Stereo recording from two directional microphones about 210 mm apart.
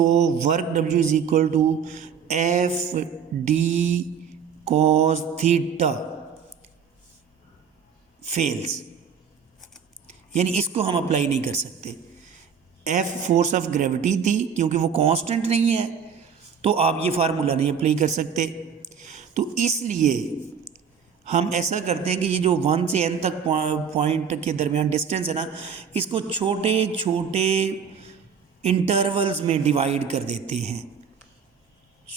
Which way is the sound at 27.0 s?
30° right (ahead or behind).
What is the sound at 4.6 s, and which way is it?
Mantra, 30° right (ahead or behind).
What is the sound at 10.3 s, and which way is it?
A man's voice, 30° right (ahead or behind).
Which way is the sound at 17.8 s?
35° right (ahead or behind).